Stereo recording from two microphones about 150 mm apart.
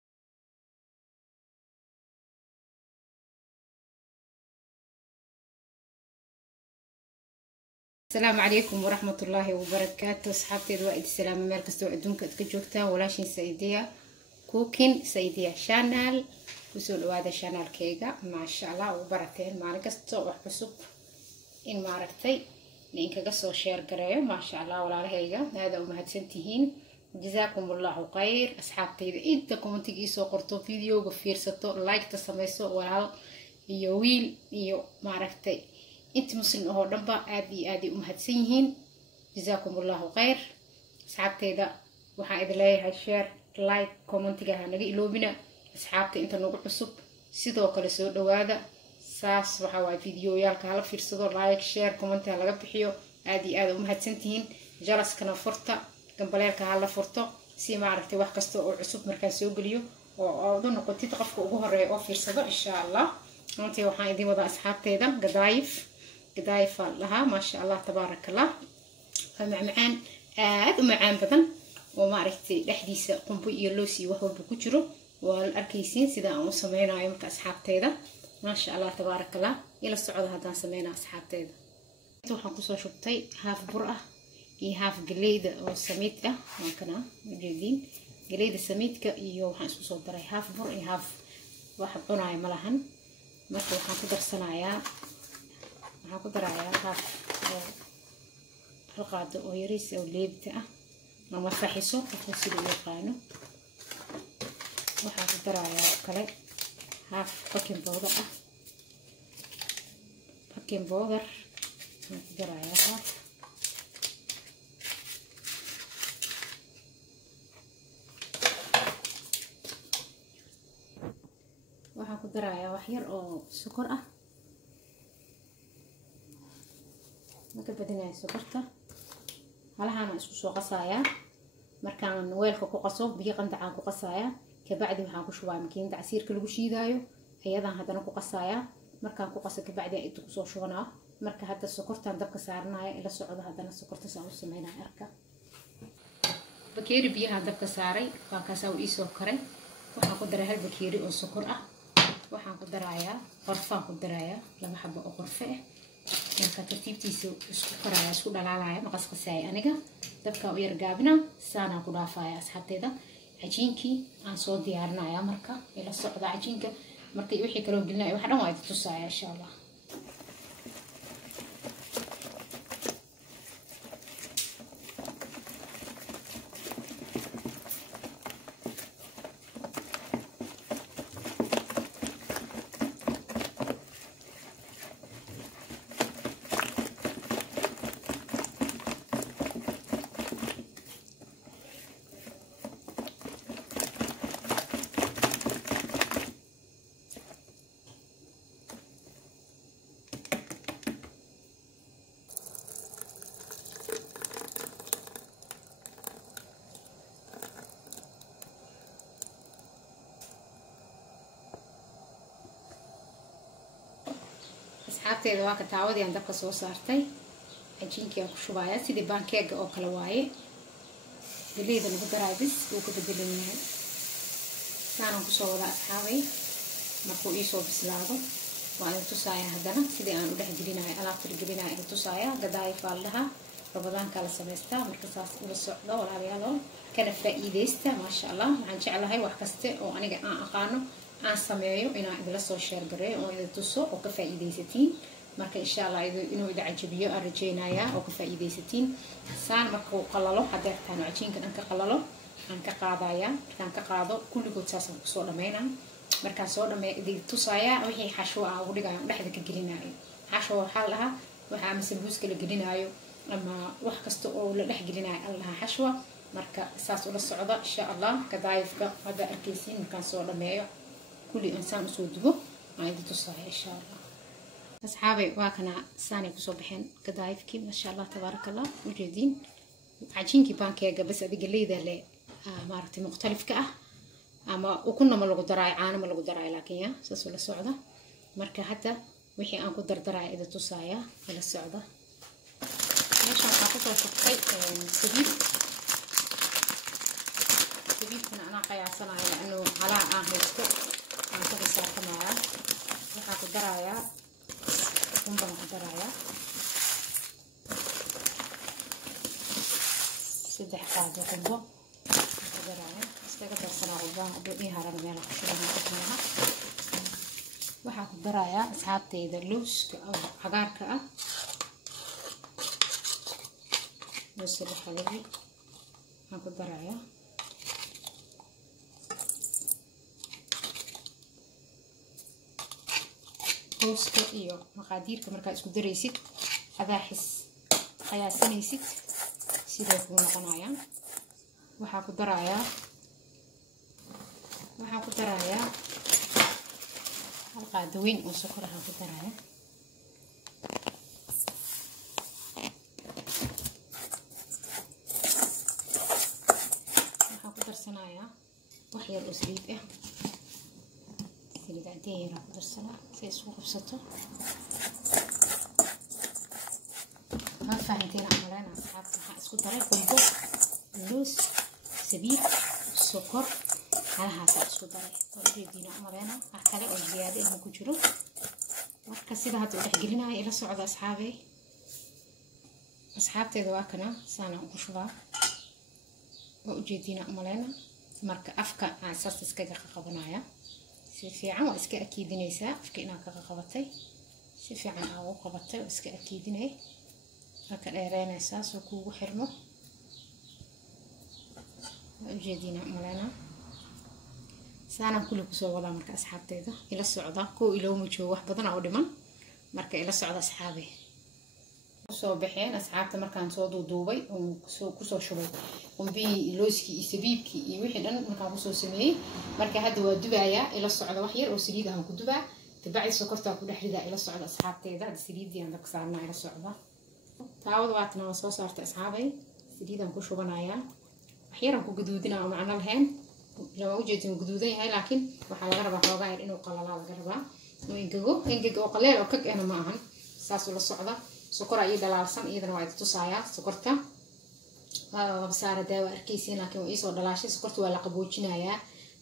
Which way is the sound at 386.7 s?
60° right (ahead or behind).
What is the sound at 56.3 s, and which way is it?
Speech, 45° right (ahead or behind).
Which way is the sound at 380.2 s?
50° right (ahead or behind).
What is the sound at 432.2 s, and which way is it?
A woman's voice, 45° right (ahead or behind).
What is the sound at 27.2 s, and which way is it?
A woman's voice, 35° right (ahead or behind).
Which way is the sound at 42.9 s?
40° right (ahead or behind).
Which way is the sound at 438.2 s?
35° right (ahead or behind).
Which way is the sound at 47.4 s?
40° right (ahead or behind).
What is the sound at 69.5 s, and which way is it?
Speech, 45° right (ahead or behind).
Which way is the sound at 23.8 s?
40° right (ahead or behind).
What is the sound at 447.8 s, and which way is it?
A woman's voice, 35° right (ahead or behind).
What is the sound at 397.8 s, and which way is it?
Speech, 65° right (ahead or behind).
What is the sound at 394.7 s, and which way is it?
Speech, 70° right (ahead or behind).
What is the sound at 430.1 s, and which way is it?
A woman's voice, 50° right (ahead or behind).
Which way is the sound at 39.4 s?
50° right (ahead or behind).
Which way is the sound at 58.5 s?
50° right (ahead or behind).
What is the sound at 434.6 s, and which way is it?
A woman's voice, 35° right (ahead or behind).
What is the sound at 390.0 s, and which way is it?
Speech, 90° right.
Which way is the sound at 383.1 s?
55° right (ahead or behind).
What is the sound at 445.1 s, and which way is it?
A woman's voice, 35° right (ahead or behind).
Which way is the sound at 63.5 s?
45° right (ahead or behind).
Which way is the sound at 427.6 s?
50° right (ahead or behind).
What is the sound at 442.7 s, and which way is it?
A woman's voice, 35° right (ahead or behind).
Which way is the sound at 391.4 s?
65° right (ahead or behind).